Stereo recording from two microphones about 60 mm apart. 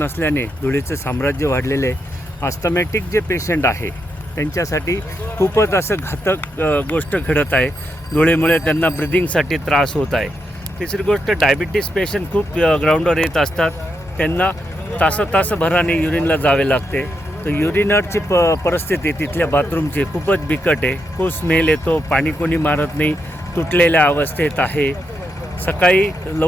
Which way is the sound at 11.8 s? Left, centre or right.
Centre.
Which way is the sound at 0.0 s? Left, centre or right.
Left.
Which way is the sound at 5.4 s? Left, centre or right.
Left.